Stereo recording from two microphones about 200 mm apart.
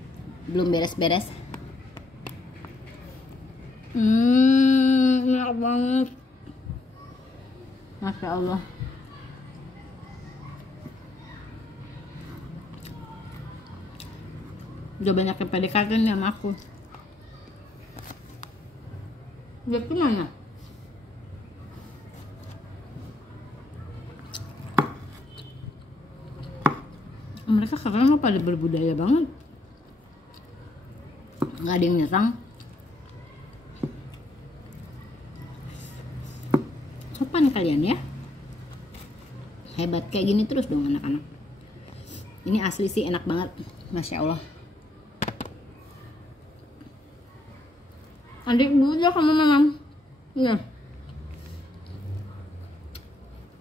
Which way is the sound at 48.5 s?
25° left (ahead or behind).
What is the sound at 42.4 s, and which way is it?
A woman's voice, 35° left (ahead or behind).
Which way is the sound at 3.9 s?
40° left (ahead or behind).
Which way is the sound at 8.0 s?
15° left (ahead or behind).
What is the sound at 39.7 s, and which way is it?
A woman's voice, 30° left (ahead or behind).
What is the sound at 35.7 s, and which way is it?
Writing, 65° left (ahead or behind).